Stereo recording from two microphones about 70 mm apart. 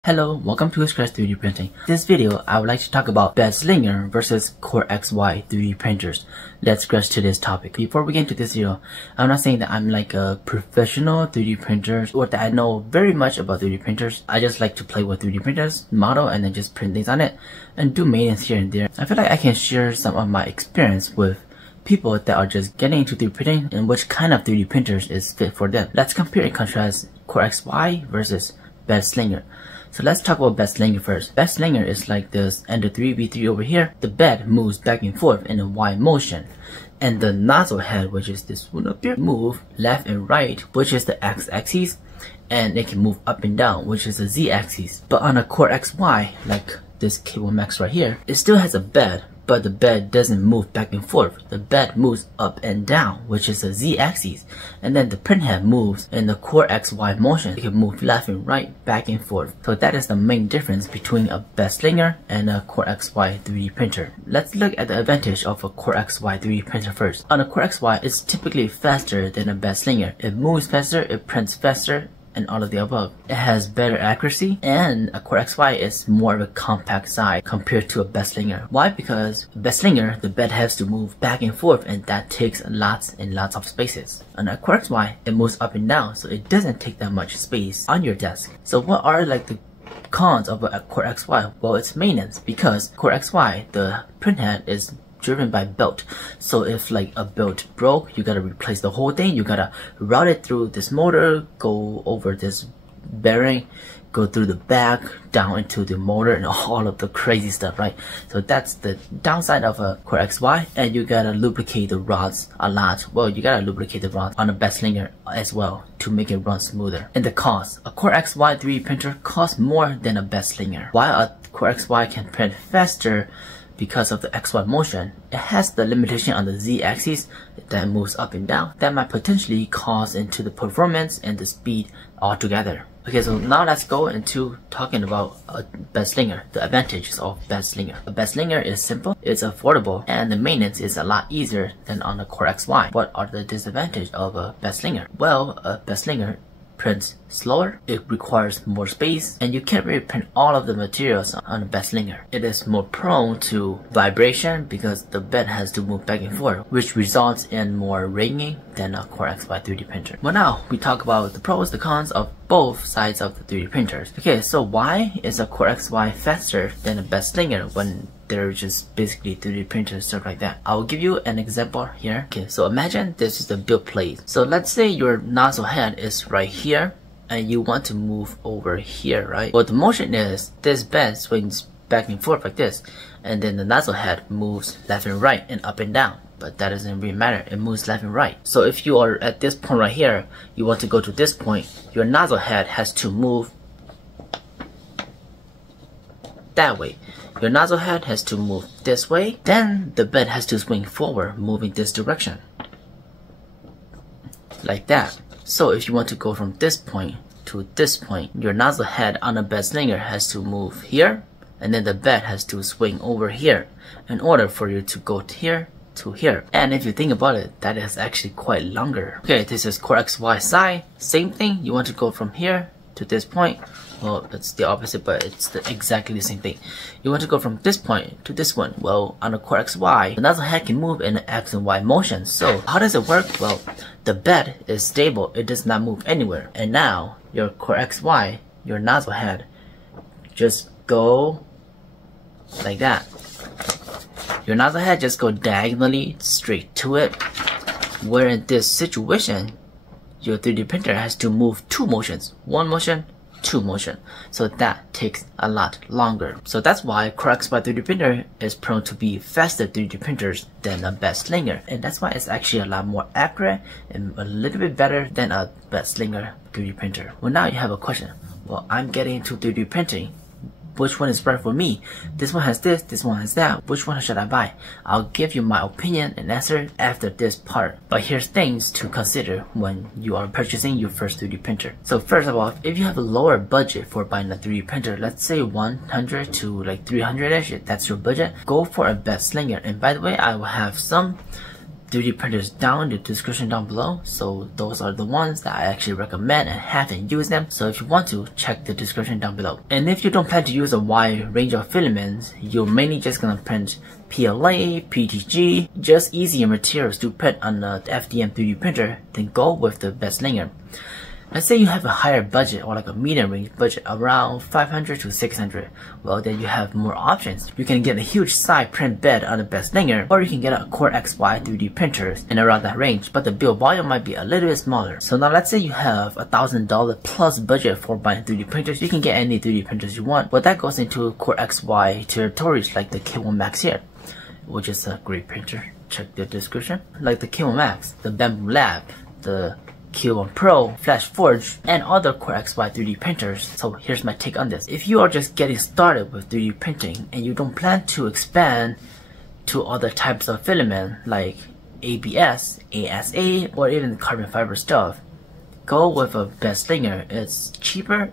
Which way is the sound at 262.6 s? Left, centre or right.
Left.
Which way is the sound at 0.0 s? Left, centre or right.
Left.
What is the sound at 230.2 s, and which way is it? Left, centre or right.
Speech, centre.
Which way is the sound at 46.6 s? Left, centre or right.
Left.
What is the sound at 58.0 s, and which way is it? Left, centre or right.
Speech, left.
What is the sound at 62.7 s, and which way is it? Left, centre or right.
Speech, left.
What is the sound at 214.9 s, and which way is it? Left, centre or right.
Speech, centre.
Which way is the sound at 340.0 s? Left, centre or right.
Left.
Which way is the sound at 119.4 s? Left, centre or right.
Left.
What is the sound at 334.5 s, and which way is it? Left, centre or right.
Speech, left.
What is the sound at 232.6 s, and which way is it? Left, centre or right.
Speech, centre.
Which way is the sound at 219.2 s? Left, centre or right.
Centre.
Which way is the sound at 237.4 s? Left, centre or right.
Left.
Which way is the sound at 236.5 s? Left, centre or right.
Centre.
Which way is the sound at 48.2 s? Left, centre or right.
Left.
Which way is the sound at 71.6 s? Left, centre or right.
Left.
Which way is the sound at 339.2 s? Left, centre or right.
Left.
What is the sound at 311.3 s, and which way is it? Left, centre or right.
Speech, left.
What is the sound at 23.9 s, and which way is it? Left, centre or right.
Speech, left.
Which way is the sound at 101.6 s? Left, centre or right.
Left.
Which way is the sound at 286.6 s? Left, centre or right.
Left.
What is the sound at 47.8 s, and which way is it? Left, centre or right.
Speech, left.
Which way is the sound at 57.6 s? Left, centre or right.
Centre.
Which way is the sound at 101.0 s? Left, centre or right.
Centre.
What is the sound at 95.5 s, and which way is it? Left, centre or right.
Speech, left.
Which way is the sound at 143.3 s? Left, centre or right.
Left.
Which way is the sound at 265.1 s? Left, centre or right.
Left.